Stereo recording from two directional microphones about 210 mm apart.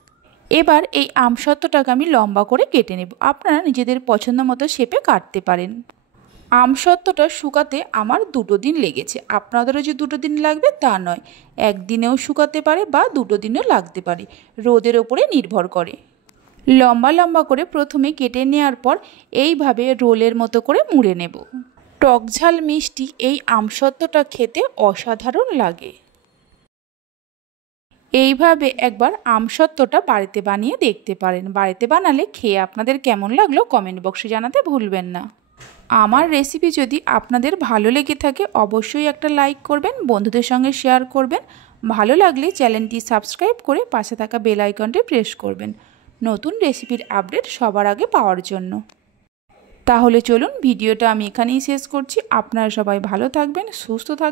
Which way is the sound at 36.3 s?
40° right (ahead or behind).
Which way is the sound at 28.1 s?
40° right (ahead or behind).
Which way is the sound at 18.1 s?
40° right (ahead or behind).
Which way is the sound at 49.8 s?
40° right (ahead or behind).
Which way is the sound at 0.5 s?
45° right (ahead or behind).